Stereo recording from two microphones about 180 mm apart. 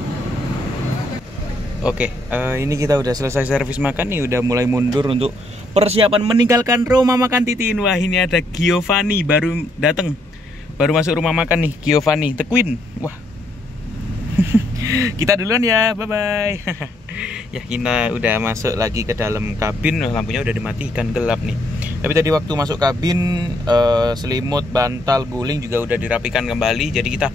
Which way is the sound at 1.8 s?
5° right (ahead or behind).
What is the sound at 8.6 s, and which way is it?
Speech, centre (ahead or behind).